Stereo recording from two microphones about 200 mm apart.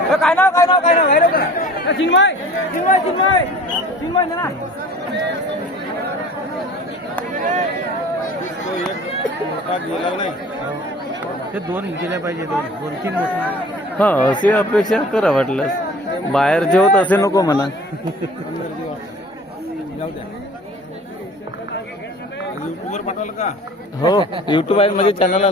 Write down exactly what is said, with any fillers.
काय नाव काय नाव काय नाव आहे चिन्मय चिन्मय चिन्मय चिन्मय ना ते दोन गेल्या पाहिजे दोन तीन मोठे हा अशी अपेक्षा करा वाटलं बाहेर जेवत असे नको म्हणा युट्यूबवर पाठवलं का हो युट्यूब आहे माझ्या चॅनल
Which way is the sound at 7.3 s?
40° right (ahead or behind).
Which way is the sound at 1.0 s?
50° left (ahead or behind).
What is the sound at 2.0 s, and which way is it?
Speech, 65° left (ahead or behind).